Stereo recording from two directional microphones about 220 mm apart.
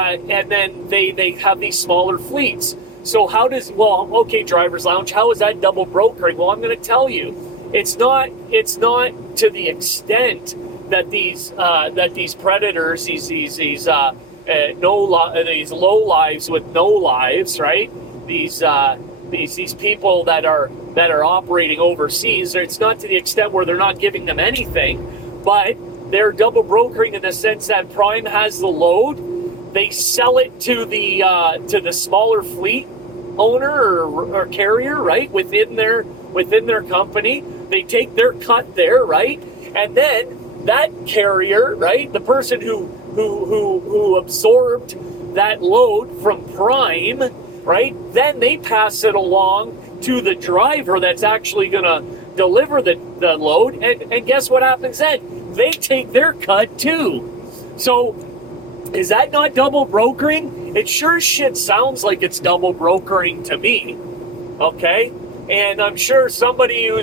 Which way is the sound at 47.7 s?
15° right (ahead or behind).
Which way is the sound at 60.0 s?
15° right (ahead or behind).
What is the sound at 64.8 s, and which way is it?
Speech, 25° right (ahead or behind).